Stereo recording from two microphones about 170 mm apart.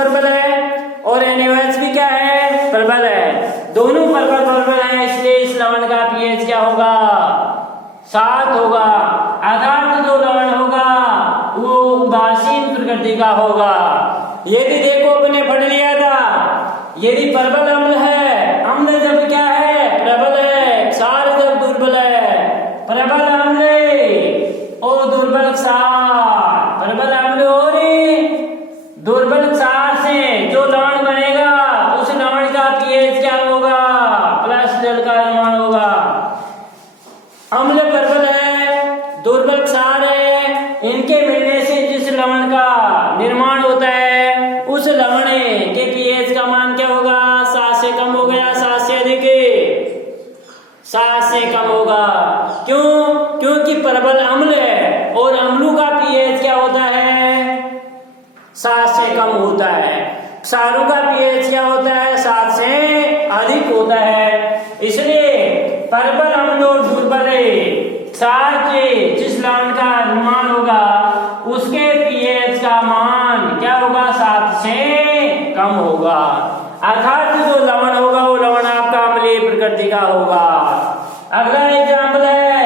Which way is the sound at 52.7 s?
35° right (ahead or behind).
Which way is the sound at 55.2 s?
35° right (ahead or behind).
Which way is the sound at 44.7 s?
25° right (ahead or behind).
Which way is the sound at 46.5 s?
35° right (ahead or behind).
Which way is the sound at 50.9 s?
40° right (ahead or behind).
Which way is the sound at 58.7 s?
20° right (ahead or behind).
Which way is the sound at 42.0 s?
5° right (ahead or behind).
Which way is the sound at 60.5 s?
20° right (ahead or behind).